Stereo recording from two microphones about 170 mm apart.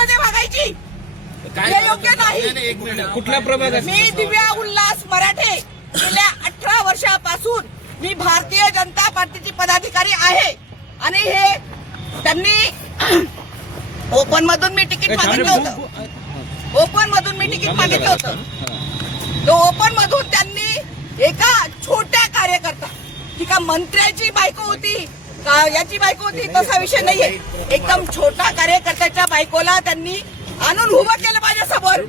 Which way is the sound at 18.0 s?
10° left (ahead or behind).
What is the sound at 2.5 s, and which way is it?
A man's voice, 90° left.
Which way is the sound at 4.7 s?
35° left (ahead or behind).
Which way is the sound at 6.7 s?
30° left (ahead or behind).